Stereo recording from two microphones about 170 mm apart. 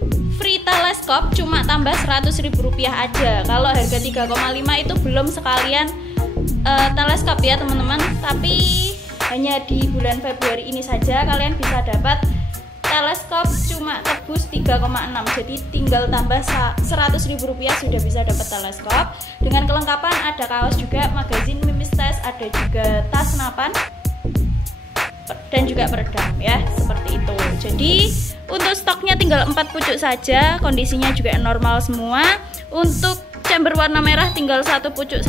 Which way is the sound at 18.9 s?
Centre (ahead or behind).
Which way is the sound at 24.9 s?
Centre (ahead or behind).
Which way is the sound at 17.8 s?
20° left (ahead or behind).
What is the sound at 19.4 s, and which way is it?
A woman's voice, 15° left (ahead or behind).